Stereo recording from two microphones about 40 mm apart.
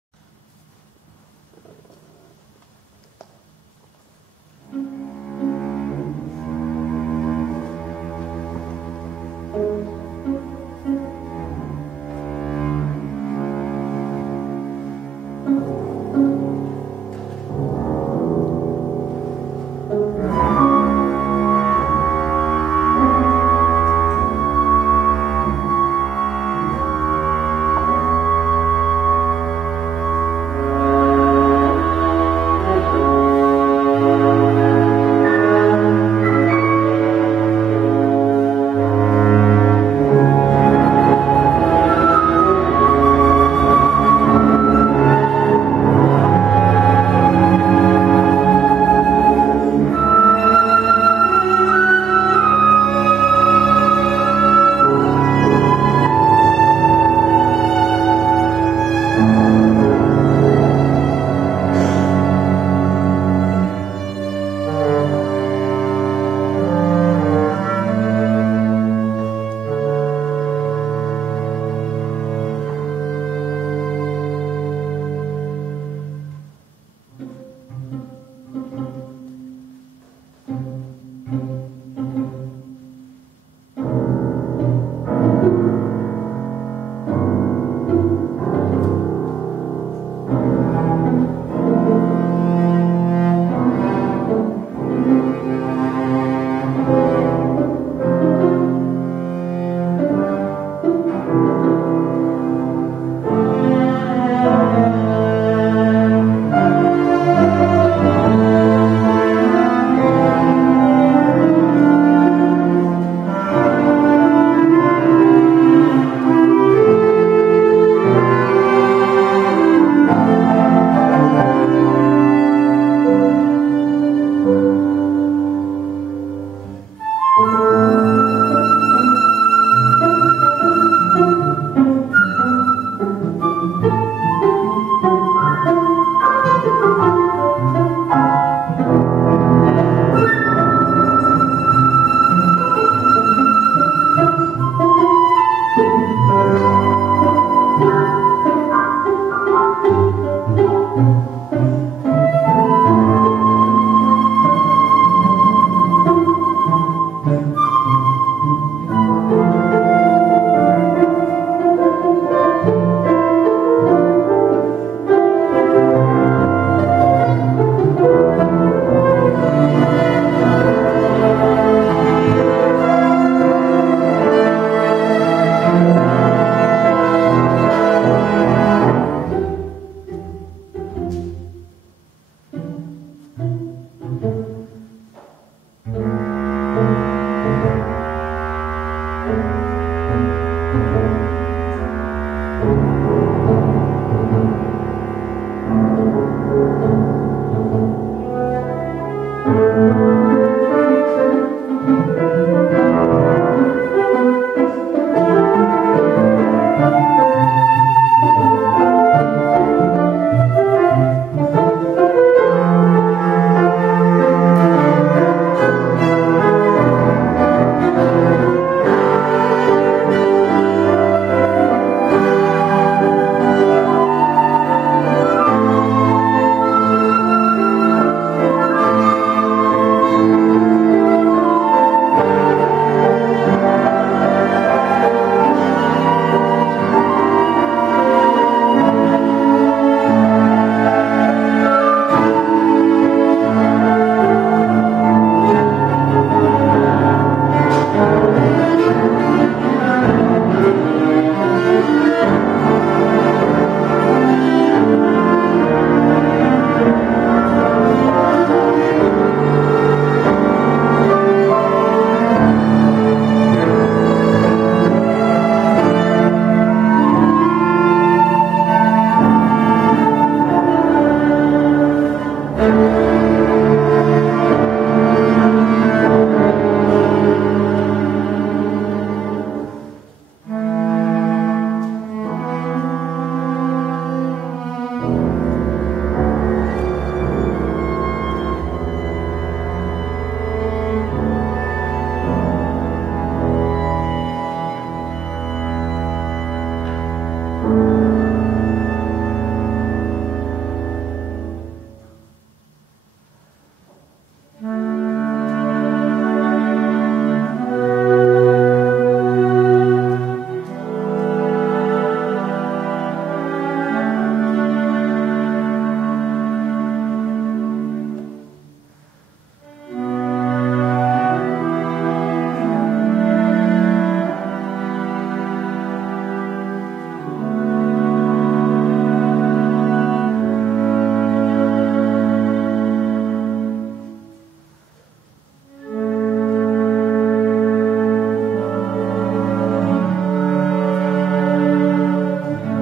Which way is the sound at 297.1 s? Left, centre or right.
Centre.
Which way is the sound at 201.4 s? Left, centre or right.
Centre.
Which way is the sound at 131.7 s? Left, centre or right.
Centre.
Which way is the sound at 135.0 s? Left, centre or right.
Centre.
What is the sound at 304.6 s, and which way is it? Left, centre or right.
Music, centre.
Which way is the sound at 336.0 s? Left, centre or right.
Left.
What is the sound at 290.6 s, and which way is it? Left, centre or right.
Cello, centre.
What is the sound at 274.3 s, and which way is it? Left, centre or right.
Cello, centre.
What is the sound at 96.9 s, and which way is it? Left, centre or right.
Music, centre.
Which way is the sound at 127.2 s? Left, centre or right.
Centre.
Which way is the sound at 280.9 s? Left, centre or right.
Centre.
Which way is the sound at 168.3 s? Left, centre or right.
Centre.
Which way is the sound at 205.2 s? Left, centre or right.
Centre.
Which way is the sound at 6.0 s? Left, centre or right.
Left.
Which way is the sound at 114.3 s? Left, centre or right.
Centre.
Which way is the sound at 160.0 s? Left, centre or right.
Centre.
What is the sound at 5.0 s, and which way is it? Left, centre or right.
Music, centre.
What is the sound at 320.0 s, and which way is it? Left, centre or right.
Music, centre.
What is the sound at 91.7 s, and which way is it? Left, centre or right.
Music, centre.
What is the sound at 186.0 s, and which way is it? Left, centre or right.
Foghorn, centre.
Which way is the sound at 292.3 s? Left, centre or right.
Centre.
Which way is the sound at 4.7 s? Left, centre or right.
Centre.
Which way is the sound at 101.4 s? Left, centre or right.
Centre.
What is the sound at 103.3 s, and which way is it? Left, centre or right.
Music, centre.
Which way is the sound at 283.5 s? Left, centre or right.
Centre.